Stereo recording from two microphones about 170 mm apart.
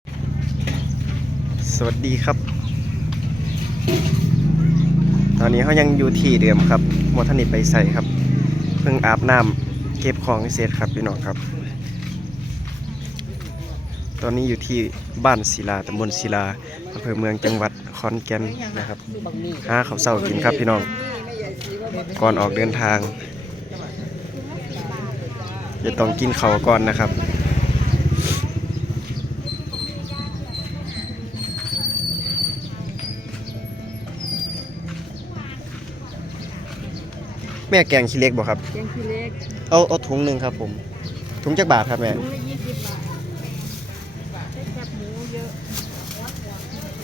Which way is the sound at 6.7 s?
5° right (ahead or behind).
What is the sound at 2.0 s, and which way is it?
Speech, 10° right (ahead or behind).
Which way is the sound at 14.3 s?
15° right (ahead or behind).